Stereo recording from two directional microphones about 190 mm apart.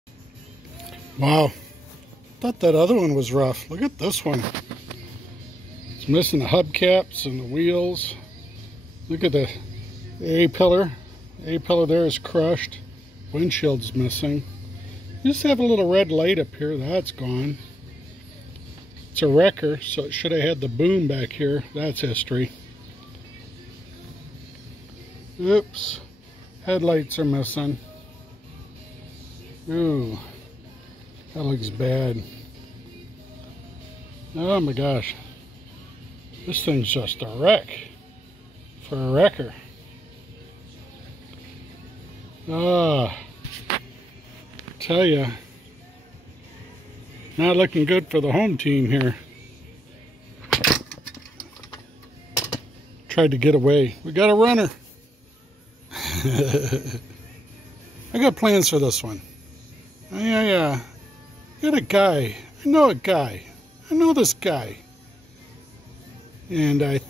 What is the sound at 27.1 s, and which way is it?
Speech, 5° left (ahead or behind).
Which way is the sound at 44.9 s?
5° right (ahead or behind).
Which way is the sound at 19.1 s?
5° left (ahead or behind).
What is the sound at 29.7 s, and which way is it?
Speech, 10° left (ahead or behind).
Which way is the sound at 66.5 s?
5° left (ahead or behind).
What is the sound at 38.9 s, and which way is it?
Speech, centre (ahead or behind).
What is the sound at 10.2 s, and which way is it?
Speech, 40° left (ahead or behind).